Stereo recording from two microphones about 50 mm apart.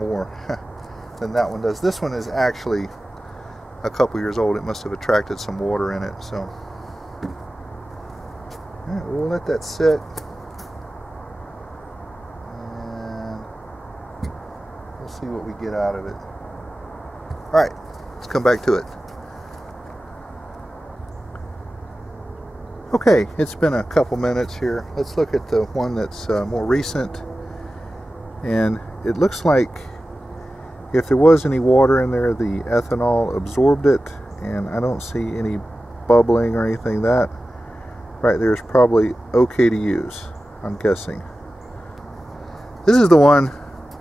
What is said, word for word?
more than that one does. This one is actually a couple years old. It must have attracted some water in it. So all right, we'll let that sit. And we'll see what we get out of it. All right, let's come back to it. Okay, it's been a couple minutes here. Let's look at the one that's uh, more recent. And it looks like if there was any water in there, the ethanol absorbed it, and I don't see any bubbling or anything. That right there is probably okay to use, I'm guessing. This is the one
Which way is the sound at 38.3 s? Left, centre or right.
Left.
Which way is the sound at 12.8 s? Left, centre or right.
Centre.